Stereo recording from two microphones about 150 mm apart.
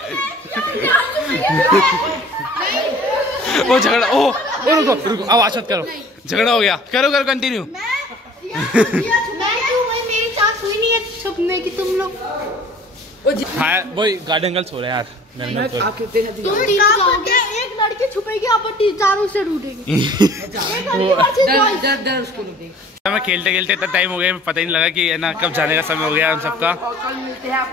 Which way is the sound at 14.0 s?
30° right (ahead or behind).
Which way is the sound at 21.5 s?
90° right.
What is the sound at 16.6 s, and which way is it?
A woman's voice, 70° left (ahead or behind).